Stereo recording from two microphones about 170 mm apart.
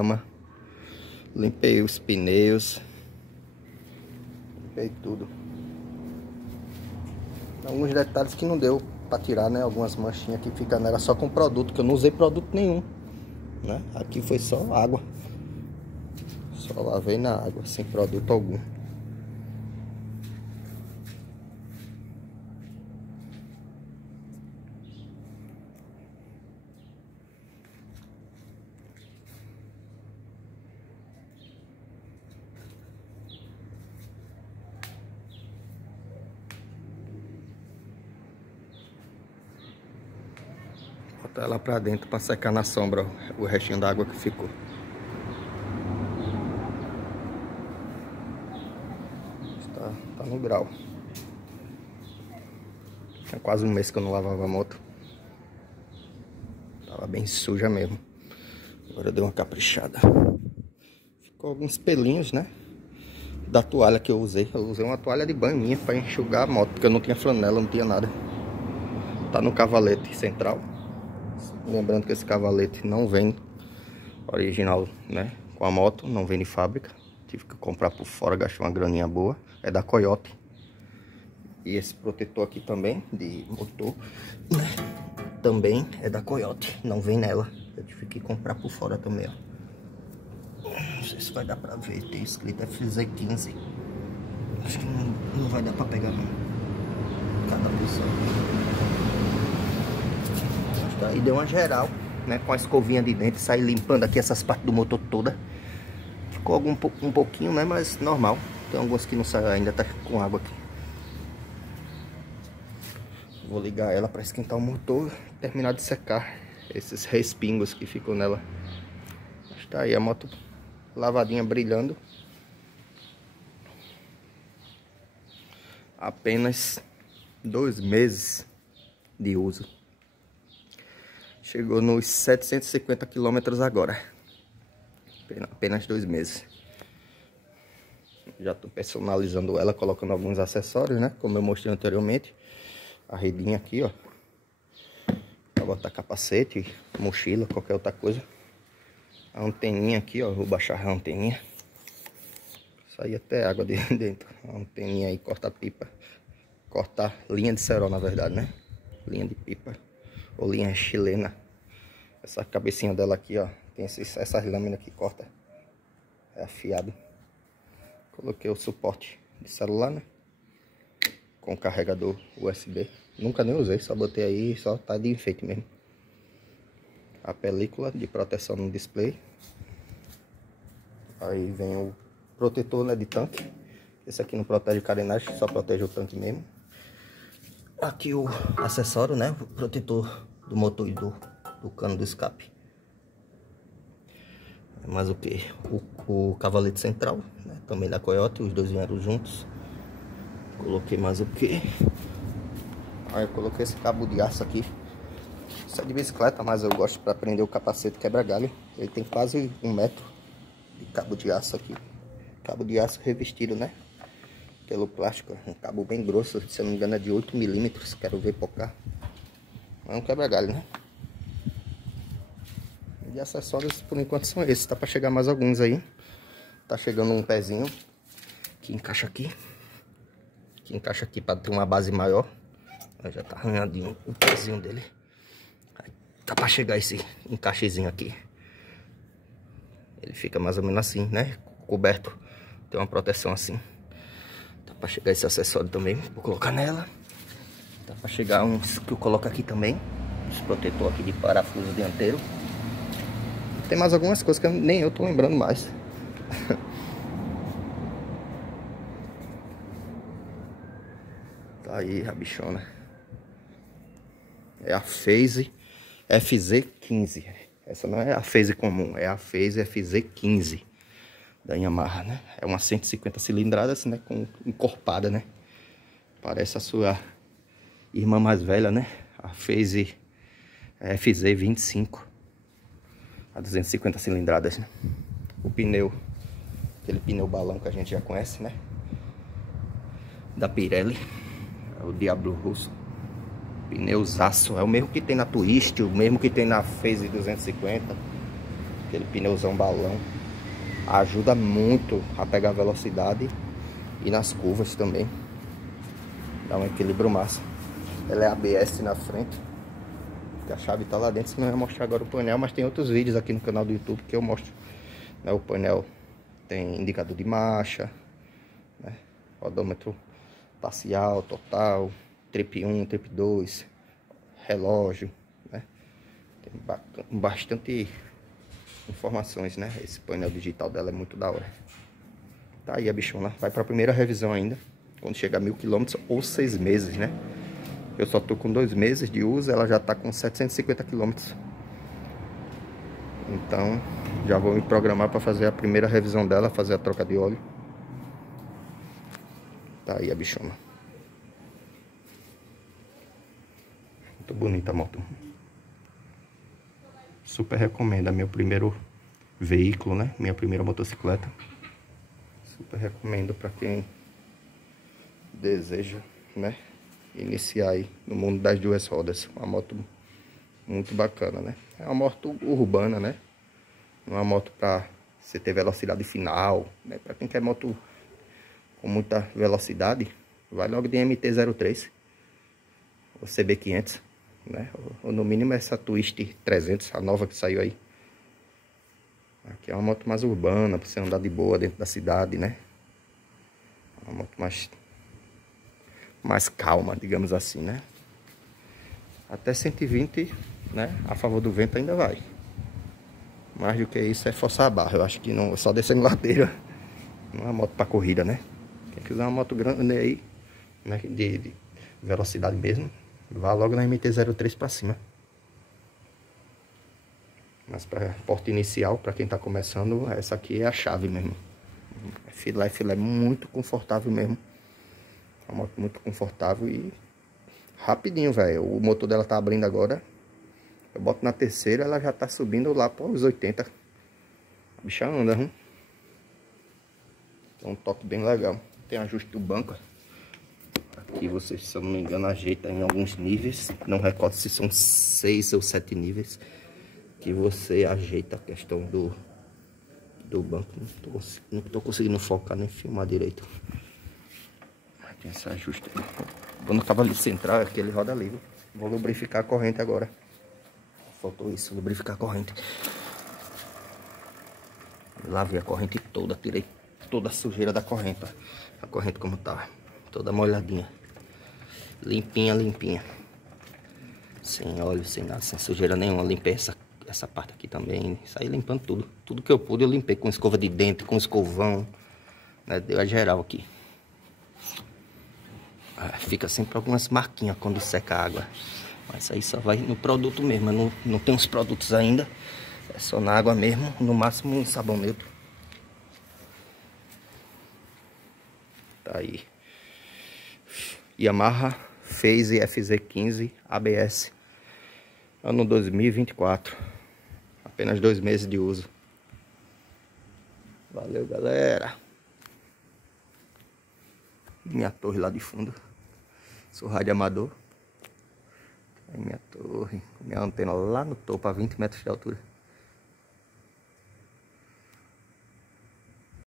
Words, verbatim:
Limpei os pneus. Limpei tudo. Alguns detalhes que não deu pra tirar, né? Algumas manchinhas que fica nela só com produto, que eu não usei produto nenhum, né? Aqui foi só água. Só lavei na água, sem produto algum. Botar ela pra dentro pra secar na sombra, ó, o restinho da água que ficou. Tá, tá no grau. Tinha quase um mês que eu não lavava a moto. Tava bem suja mesmo. Agora eu dei uma caprichada. Ficou alguns pelinhos, né? Da toalha que eu usei. Eu usei uma toalha de banho minha pra enxugar a moto, porque eu não tinha flanela, não tinha nada. Tá no cavalete central. Lembrando que esse cavalete não vem original, né? Com a moto, não vem de fábrica. Tive que comprar por fora, gastei uma graninha boa. É da Coyote. E esse protetor aqui também, de motor, né? Também é da Coyote, não vem nela. Eu tive que comprar por fora também, ó. Não sei se vai dar pra ver, tem escrito F Z quinze. Acho que não, não vai dar pra pegar não. Cada pessoa. Aí deu uma geral, né, com a escovinha de dentro, saí limpando aqui essas partes do motor toda. Ficou algum, um pouquinho, né, mas normal. Tem algumas que não saem, ainda tá com água aqui. Vou ligar ela para esquentar o motor e terminar de secar esses respingos que ficou nela. Está aí a moto lavadinha, brilhando. Apenas dois meses de uso. Chegou nos setecentos e cinquenta quilômetros agora. Apenas dois meses. Já estou personalizando ela, colocando alguns acessórios, né? Como eu mostrei anteriormente. A redinha aqui, ó. Para botar capacete, mochila, qualquer outra coisa. A anteninha aqui, ó. Vou baixar a anteninha. Sair até água de dentro. A anteninha aí, corta pipa. Cortar linha de cerol, na verdade, né? Linha de pipa. Ou linha chilena. Essa cabecinha dela aqui, ó. Tem esses, essas lâminas que corta. É afiado. Coloquei o suporte de celular, né? Com carregador U S B. Nunca nem usei, só botei aí, só tá de enfeite mesmo. A película de proteção no display. Aí vem o protetor, né, de tanque. Esse aqui não protege carenagem, só protege o tanque mesmo. Aqui o acessório, né, o protetor do motor e do, do cano do escape. Mas o que? O, o cavalete central, né, também da Coyote, os dois vieram juntos. Coloquei mais o que? Aí eu coloquei esse cabo de aço aqui. Isso é de bicicleta, mas eu gosto para prender o capacete quebra-galho. Ele tem quase um metro de cabo de aço aqui. Cabo de aço revestido, né? Pelo plástico. Um cabo bem grosso, se eu não me engano é de oito milímetros. Quero ver por cá. É um quebra-galho, né? E acessórios por enquanto são esses. Tá para chegar mais alguns aí. Tá chegando um pezinho que encaixa aqui. Que encaixa aqui para ter uma base maior. Aí já tá arranhadinho o pezinho dele. Aí tá para chegar esse encaixezinho aqui. Ele fica mais ou menos assim, né? Coberto. Tem uma proteção assim. Tá para chegar esse acessório também. Vou colocar nela. Tá para chegar uns que eu coloco aqui também. Os protetor aqui de parafuso dianteiro. Tem mais algumas coisas que eu, nem eu tô lembrando mais. Tá aí a bichona. É a Phase F Z quinze. Essa não é a Phase comum, é a Phase F Z quinze da Yamaha, né? É uma cento e cinquenta cilindradas, né? Com encorpada, né? Parece a sua Irmã mais velha, né? A Phase F Z vinte e cinco. A duzentas e cinquenta cilindradas, né? O pneu, aquele pneu balão que a gente já conhece, né? Da Pirelli. É o Diablo Russo. Pneuzaço. É o mesmo que tem na Twist, o mesmo que tem na Phase duzentos e cinquenta. Aquele pneuzão balão. Ajuda muito a pegar velocidade. E nas curvas também. Dá um equilíbrio massa. Ela é A B S na frente. A chave tá lá dentro, senão eu ia mostrar agora o painel. Mas tem outros vídeos aqui no canal do YouTube que eu mostro, né? O painel tem indicador de marcha, né? Odômetro parcial, total, trip um, trip dois, relógio, né? Tem bastante informações, né? Esse painel digital dela é muito da hora. Tá aí a bichona. Vai pra primeira revisão ainda, quando chegar a mil quilômetros ou seis meses, né? Eu só tô com dois meses de uso, ela já tá com setecentos e cinquenta quilômetros. Então, já vou me programar para fazer a primeira revisão dela, fazer a troca de óleo. Tá aí a bichona. Muito bonita a moto. Super recomendo, é meu primeiro veículo, né? Minha primeira motocicleta. Super recomendo para quem deseja, né? Iniciar aí no mundo das duas rodas. Uma moto muito bacana, né? É uma moto urbana, né? Não é uma moto para você ter velocidade final, né? Para quem quer moto com muita velocidade, vai logo de M T zero três ou C B quinhentos, né? Ou, ou no mínimo essa Twist trezentos, a nova que saiu aí. Aqui é uma moto mais urbana, para você andar de boa dentro da cidade, né? Uma moto mais mais calma, digamos assim, né? Até cento e vinte, né? A favor do vento ainda vai. Mais do que isso é forçar a barra. Eu acho que não, só descendo ladeira. Não é uma moto para corrida, né? Quem quiser uma moto grande aí, né? De, de velocidade mesmo, vá logo na M T zero três para cima. Mas para porte inicial, para quem tá começando, essa aqui é a chave mesmo. É filé, filé muito confortável mesmo. Uma moto muito confortável e rapidinho, velho. O motor dela tá abrindo agora. Eu boto na terceira, ela já tá subindo lá para os oitenta. A bicha anda, hein? É um toque bem legal. Tem ajuste do banco. Aqui vocês, se eu não me engano, ajeita em alguns níveis. Não recordo se são seis ou sete níveis que você ajeita a questão do, do banco. Não tô, não tô conseguindo focar nem filmar direito. Tem esse ajuste aí. Quando o cavalo central, aqui ele roda livre. Vou lubrificar a corrente agora. Faltou isso, lubrificar a corrente. Lavei a corrente toda, tirei toda a sujeira da corrente. A corrente como tá, toda molhadinha. Limpinha, limpinha. Sem óleo, sem nada, sem sujeira nenhuma. Limpei essa, essa parte aqui também. Saí limpando tudo. Tudo que eu pude eu limpei com escova de dente, com escovão, né? Deu a geral aqui. Fica sempre algumas marquinhas quando seca a água. Mas aí só vai no produto mesmo. Eu não, não tem os produtos ainda. É só na água mesmo. No máximo um sabão neutro. Tá aí. Yamaha Phase F Z quinze A B S. Ano dois mil e vinte e quatro. Apenas dois meses de uso. Valeu, galera. Minha torre lá de fundo. Sou rádio amador. Aí minha torre, minha antena lá no topo, a vinte metros de altura.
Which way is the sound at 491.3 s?
30° left (ahead or behind).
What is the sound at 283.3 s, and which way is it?
Speech, 10° left (ahead or behind).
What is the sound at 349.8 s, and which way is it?
Speech, 25° left (ahead or behind).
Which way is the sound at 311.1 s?
25° left (ahead or behind).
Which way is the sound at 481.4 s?
15° left (ahead or behind).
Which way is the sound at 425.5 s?
15° right (ahead or behind).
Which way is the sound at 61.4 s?
45° left (ahead or behind).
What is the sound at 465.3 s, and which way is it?
Speech, 15° left (ahead or behind).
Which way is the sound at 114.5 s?
10° left (ahead or behind).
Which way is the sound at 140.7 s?
25° left (ahead or behind).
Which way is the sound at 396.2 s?
20° left (ahead or behind).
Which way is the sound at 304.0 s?
25° left (ahead or behind).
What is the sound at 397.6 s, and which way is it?
Speech, 25° left (ahead or behind).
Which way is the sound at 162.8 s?
20° left (ahead or behind).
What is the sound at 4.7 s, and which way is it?
Speech, 15° left (ahead or behind).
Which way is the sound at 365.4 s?
15° left (ahead or behind).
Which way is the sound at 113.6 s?
30° left (ahead or behind).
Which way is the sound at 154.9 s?
20° left (ahead or behind).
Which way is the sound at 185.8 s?
20° left (ahead or behind).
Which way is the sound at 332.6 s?
5° left (ahead or behind).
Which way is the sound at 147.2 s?
20° left (ahead or behind).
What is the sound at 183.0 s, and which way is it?
Speech, centre (ahead or behind).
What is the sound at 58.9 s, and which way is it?
A man's voice, 45° left (ahead or behind).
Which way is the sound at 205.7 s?
20° left (ahead or behind).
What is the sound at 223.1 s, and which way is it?
Speech, 30° left (ahead or behind).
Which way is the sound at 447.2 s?
50° left (ahead or behind).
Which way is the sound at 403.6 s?
20° left (ahead or behind).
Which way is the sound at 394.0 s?
5° left (ahead or behind).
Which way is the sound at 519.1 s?
10° right (ahead or behind).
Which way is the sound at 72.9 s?
30° left (ahead or behind).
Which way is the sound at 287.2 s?
Centre (ahead or behind).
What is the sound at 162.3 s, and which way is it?
Speech, 10° left (ahead or behind).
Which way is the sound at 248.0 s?
30° left (ahead or behind).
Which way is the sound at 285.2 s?
5° left (ahead or behind).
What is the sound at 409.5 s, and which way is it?
Speech, 20° left (ahead or behind).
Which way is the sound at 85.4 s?
30° left (ahead or behind).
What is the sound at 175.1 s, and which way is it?
Speech, 10° right (ahead or behind).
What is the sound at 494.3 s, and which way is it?
Speech, 10° left (ahead or behind).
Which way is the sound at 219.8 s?
30° left (ahead or behind).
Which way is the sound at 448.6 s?
70° left (ahead or behind).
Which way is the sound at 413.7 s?
25° left (ahead or behind).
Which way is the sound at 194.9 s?
40° left (ahead or behind).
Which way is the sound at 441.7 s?
20° right (ahead or behind).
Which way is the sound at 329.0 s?
5° right (ahead or behind).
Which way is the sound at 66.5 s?
25° right (ahead or behind).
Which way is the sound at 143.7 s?
10° left (ahead or behind).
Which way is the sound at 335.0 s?
Centre (ahead or behind).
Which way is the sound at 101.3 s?
30° left (ahead or behind).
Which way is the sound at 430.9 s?
20° right (ahead or behind).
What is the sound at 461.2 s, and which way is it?
Speech, 15° left (ahead or behind).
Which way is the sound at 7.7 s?
10° left (ahead or behind).